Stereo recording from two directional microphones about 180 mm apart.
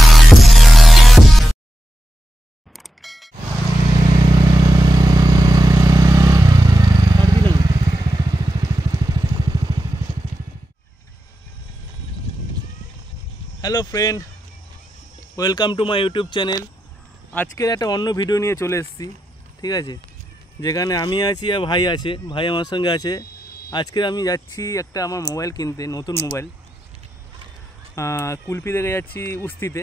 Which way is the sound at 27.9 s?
15° left (ahead or behind).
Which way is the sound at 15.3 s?
20° left (ahead or behind).